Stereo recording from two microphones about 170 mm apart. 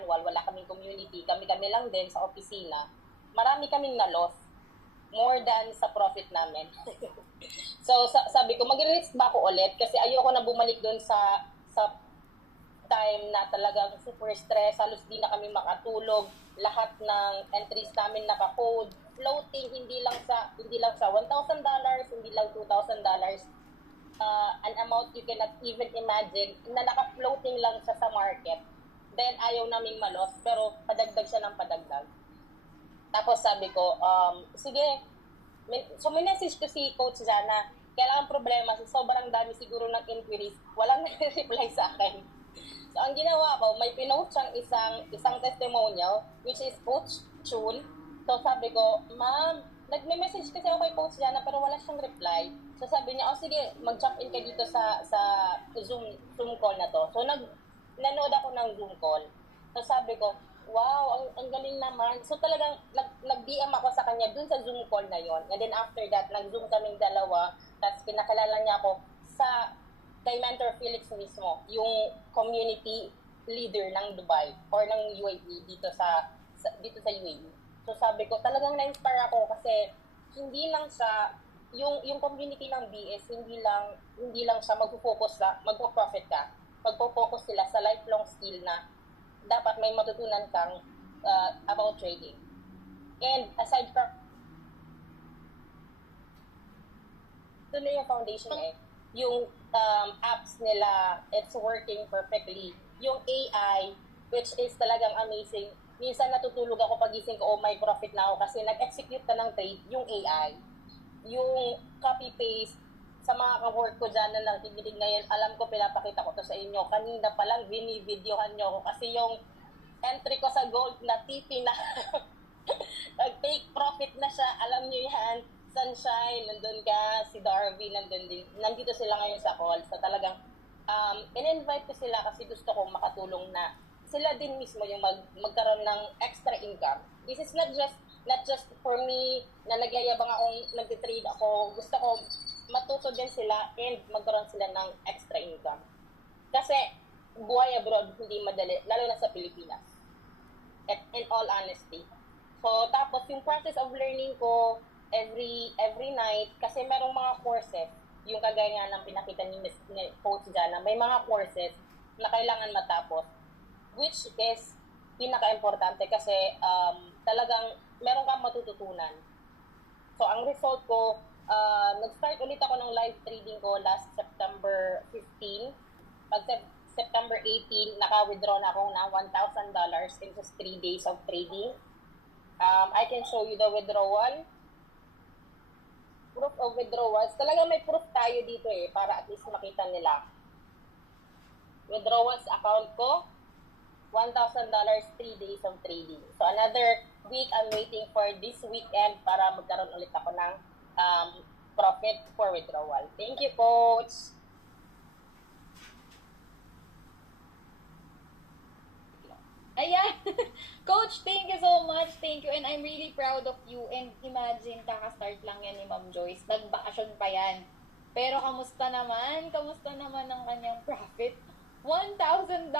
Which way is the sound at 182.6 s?
30° left (ahead or behind).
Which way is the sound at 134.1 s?
30° left (ahead or behind).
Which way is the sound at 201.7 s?
30° left (ahead or behind).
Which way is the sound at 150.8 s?
30° left (ahead or behind).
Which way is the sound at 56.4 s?
30° left (ahead or behind).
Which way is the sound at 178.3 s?
25° left (ahead or behind).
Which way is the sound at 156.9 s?
30° left (ahead or behind).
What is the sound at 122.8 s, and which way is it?
Speech, 30° left (ahead or behind).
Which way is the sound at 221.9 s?
25° left (ahead or behind).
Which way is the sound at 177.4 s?
70° left (ahead or behind).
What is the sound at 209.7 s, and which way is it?
A woman's voice, 30° left (ahead or behind).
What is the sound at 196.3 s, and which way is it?
Speech, 35° left (ahead or behind).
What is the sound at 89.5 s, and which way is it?
Speech, 30° left (ahead or behind).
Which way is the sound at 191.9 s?
25° left (ahead or behind).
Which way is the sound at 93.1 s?
30° left (ahead or behind).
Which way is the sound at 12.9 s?
30° left (ahead or behind).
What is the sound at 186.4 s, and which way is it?
Speech, 30° left (ahead or behind).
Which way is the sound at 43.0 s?
35° left (ahead or behind).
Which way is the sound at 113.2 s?
35° left (ahead or behind).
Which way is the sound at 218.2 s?
30° left (ahead or behind).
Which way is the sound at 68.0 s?
30° left (ahead or behind).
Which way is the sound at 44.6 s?
30° left (ahead or behind).